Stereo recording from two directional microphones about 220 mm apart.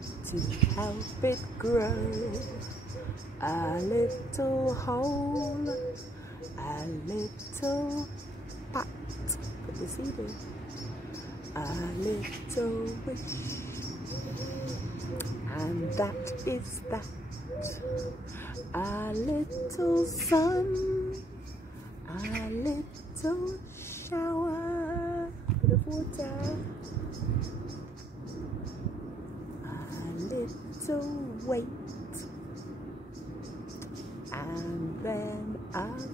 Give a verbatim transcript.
To help it grow, a little hole, a little pot, put the seed in, a little wish, and that is that. A little sun, a little shower, bit of water, a little weight, and then a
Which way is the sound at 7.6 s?
10° left (ahead or behind).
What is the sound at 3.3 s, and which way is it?
Music, 10° left (ahead or behind).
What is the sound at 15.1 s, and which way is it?
Speech, 10° left (ahead or behind).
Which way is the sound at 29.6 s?
10° left (ahead or behind).